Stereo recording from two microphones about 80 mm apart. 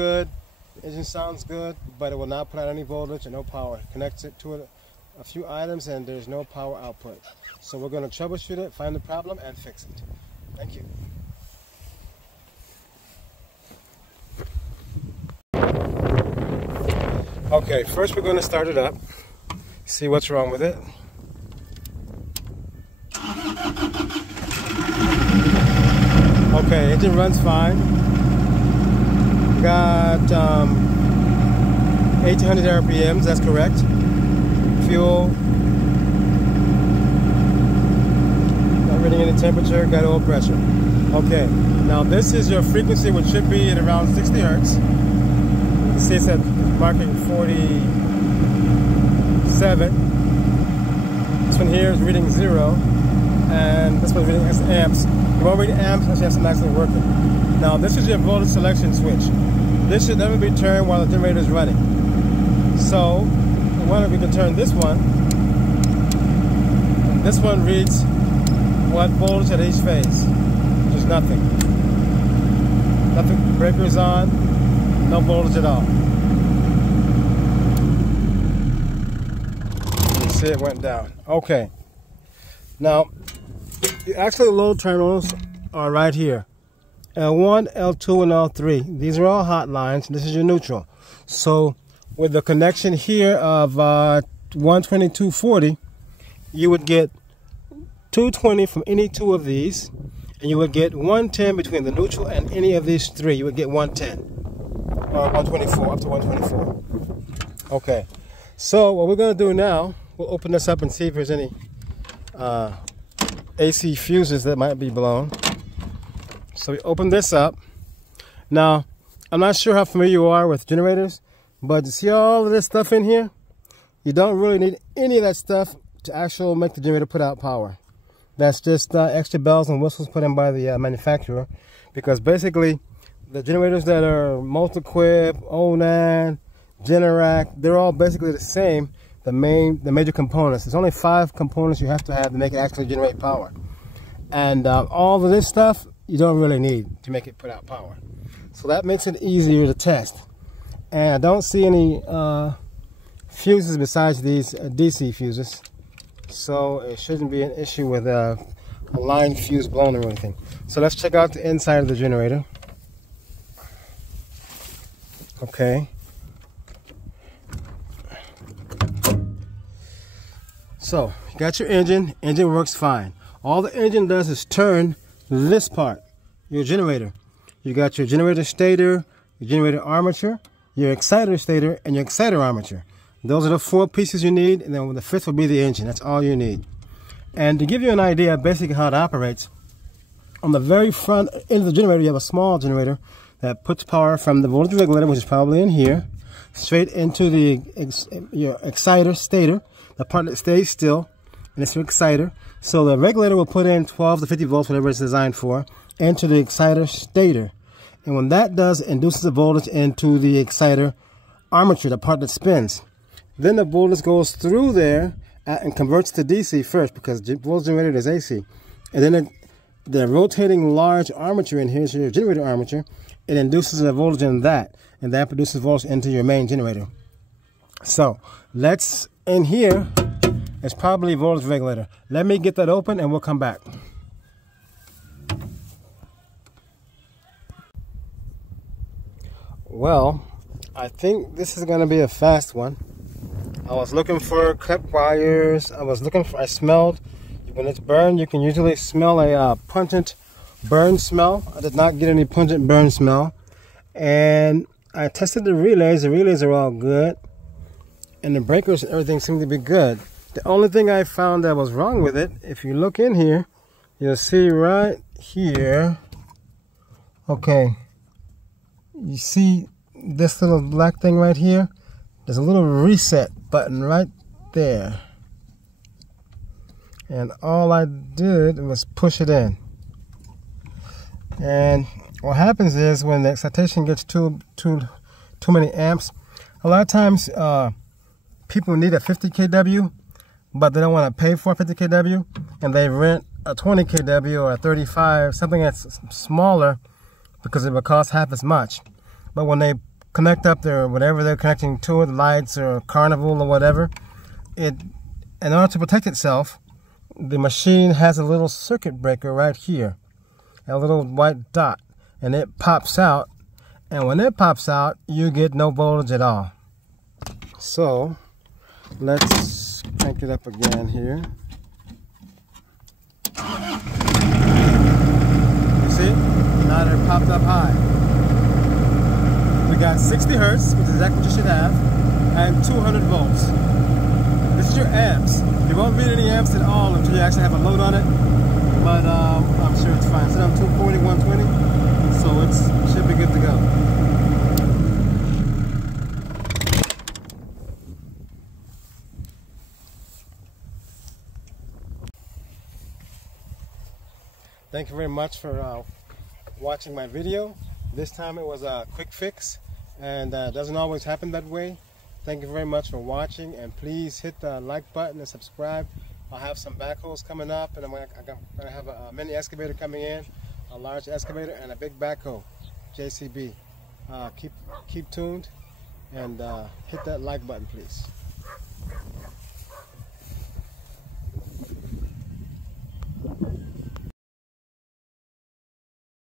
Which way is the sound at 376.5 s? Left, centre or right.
Right.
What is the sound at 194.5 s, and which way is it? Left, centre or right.
Speech, right.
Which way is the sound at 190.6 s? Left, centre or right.
Left.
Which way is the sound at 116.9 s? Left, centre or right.
Centre.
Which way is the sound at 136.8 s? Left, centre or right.
Left.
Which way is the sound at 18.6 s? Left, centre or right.
Right.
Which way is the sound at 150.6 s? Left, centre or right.
Left.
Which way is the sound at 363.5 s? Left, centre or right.
Right.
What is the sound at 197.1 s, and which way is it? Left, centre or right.
Speech, left.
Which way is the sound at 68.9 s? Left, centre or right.
Centre.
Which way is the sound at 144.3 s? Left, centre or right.
Left.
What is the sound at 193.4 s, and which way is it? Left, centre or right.
Speech, left.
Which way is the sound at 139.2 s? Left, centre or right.
Left.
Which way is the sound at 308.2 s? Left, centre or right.
Right.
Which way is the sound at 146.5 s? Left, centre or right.
Left.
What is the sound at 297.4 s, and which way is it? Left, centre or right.
Speech, right.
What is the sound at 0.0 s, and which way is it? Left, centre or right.
Speech, right.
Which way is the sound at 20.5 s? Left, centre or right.
Centre.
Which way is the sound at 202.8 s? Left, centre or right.
Left.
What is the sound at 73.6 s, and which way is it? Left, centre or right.
Speech, centre.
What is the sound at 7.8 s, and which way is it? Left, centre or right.
Speech, right.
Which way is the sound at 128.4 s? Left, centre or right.
Left.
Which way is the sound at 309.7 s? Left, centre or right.
Right.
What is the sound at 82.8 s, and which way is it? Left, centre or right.
Speech, right.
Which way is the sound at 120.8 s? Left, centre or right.
Left.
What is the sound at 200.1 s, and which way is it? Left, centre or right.
Speech, centre.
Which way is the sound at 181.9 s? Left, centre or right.
Centre.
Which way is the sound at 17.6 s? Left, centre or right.
Centre.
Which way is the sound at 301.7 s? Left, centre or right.
Right.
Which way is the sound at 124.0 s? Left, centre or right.
Left.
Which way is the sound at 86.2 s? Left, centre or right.
Centre.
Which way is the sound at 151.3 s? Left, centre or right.
Left.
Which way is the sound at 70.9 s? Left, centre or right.
Centre.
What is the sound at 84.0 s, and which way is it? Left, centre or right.
Speech, right.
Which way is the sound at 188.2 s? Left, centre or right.
Left.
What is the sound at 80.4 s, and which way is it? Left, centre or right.
Speech, centre.